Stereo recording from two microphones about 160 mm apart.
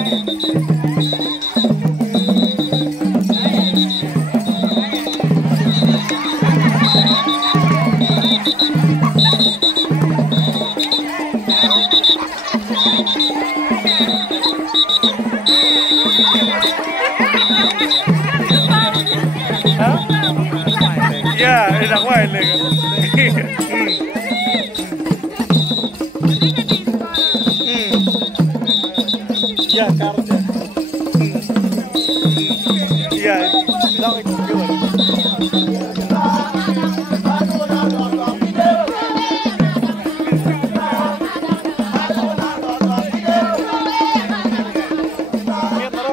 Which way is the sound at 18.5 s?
5° right (ahead or behind).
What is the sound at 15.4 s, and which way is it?
Music, centre (ahead or behind).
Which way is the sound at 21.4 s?
10° right (ahead or behind).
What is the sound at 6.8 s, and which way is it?
Music, 35° right (ahead or behind).